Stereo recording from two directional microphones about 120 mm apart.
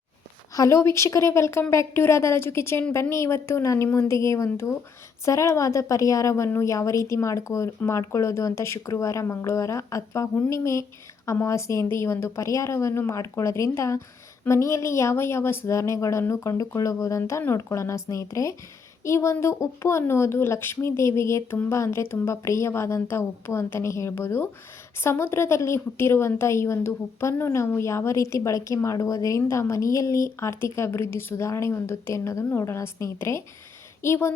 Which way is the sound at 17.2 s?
20° left (ahead or behind).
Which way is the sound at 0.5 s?
25° left (ahead or behind).